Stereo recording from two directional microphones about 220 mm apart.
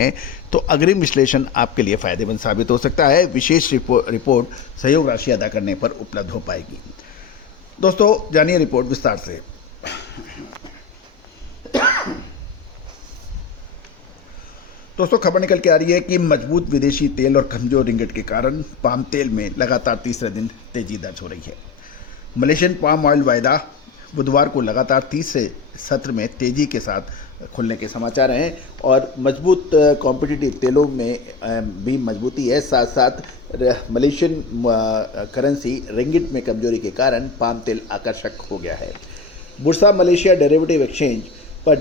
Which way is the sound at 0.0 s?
40° left (ahead or behind).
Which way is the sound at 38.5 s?
40° left (ahead or behind).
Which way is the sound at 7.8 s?
40° left (ahead or behind).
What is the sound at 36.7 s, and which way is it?
Speech, 85° left.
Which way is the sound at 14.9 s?
40° left (ahead or behind).